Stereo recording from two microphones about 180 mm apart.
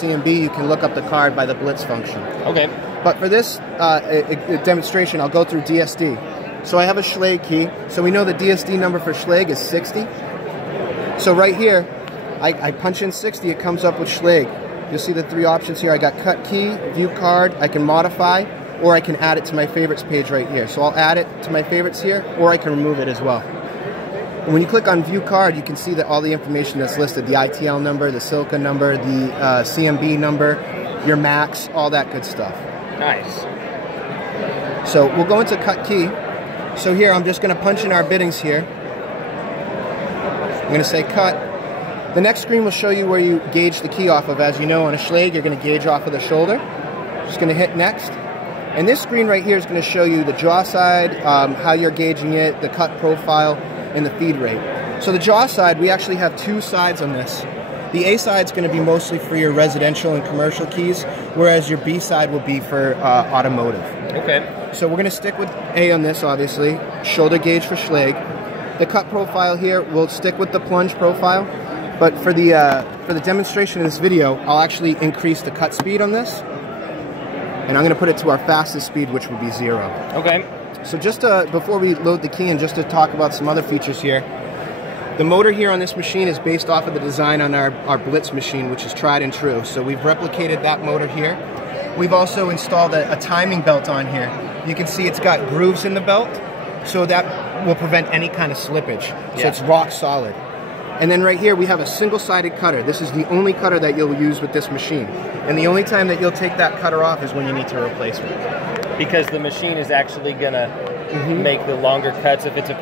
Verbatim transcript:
And B, you can look up the card by the blitz function. Okay. But for this uh, a, a demonstration, I'll go through D S D. So I have a Schlage key. So we know the D S D number for Schlage is sixty. So right here, I, I punch in sixty, it comes up with Schlage. You'll see the three options here. I got cut key, view card, I can modify, or I can add it to my favorites page right here. So I'll add it to my favorites here, or I can remove it as well. And when you click on view card, you can see that all the information that's listed, the I T L number, the Silica number, the uh, C M B number, your max, all that good stuff. Nice. So we'll go into cut key. So here I'm just going to punch in our biddings here. I'm going to say cut. The next screen will show you where you gauge the key off of. As you know, on a Schlage, you're going to gauge off of the shoulder. Just going to hit next. And this screen right here is going to show you the jaw side, um, how you're gauging it, the cut profile, and the feed rate. So the jaw side, we actually have two sides on this. The A side is going to be mostly for your residential and commercial keys, whereas your B side will be for uh, automotive. Okay. So we're going to stick with A on this, obviously. Shoulder gauge for Schlage. The cut profile here, we'll stick with the plunge profile. But for the, uh, for the demonstration of this video, I'll actually increase the cut speed on this. And I'm going to put it to our fastest speed, which would be zero. Okay. So just to, before we load the key in, just to talk about some other features here. The motor here on this machine is based off of the design on our, our Blitz machine, which is tried and true. So we've replicated that motor here. We've also installed a, a timing belt on here. You can see it's got grooves in the belt, so that will prevent any kind of slippage. So yeah. It's rock solid. And then right here we have a single-sided cutter. This is the only cutter that you'll use with this machine. And the only time that you'll take that cutter off is when you need to replace it. Because the machine is actually going to mm-hmm. make the longer cuts if it's a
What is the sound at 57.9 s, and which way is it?
Speech, 35° right (ahead or behind).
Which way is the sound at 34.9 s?
25° right (ahead or behind).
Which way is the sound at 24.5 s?
25° right (ahead or behind).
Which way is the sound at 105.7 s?
15° right (ahead or behind).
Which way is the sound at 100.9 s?
25° right (ahead or behind).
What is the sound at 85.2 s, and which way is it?
A man's voice, 35° right (ahead or behind).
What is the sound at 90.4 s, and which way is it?
Speech, 35° right (ahead or behind).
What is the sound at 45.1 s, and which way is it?
Speech, 30° right (ahead or behind).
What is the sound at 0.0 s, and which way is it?
Speech, 25° right (ahead or behind).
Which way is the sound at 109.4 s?
20° left (ahead or behind).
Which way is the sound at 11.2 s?
25° right (ahead or behind).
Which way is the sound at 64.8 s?
35° right (ahead or behind).